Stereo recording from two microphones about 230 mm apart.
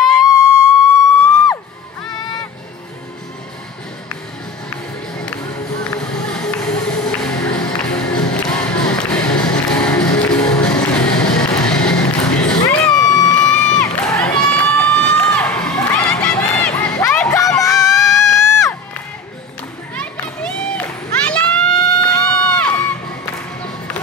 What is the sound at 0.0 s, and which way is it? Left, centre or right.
Music, centre.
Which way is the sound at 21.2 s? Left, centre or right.
Centre.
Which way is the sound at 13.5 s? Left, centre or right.
Centre.